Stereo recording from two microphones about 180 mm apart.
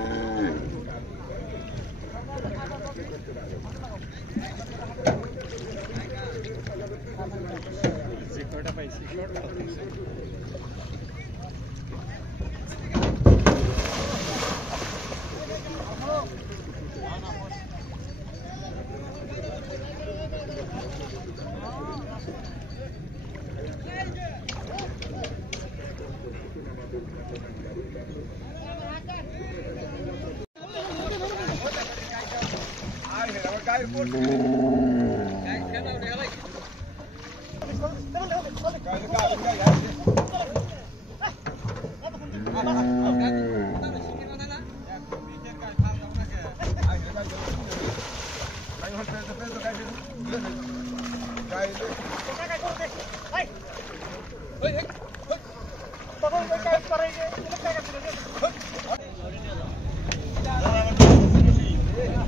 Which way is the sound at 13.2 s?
10° right (ahead or behind).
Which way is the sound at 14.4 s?
Centre (ahead or behind).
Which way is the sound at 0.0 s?
75° left (ahead or behind).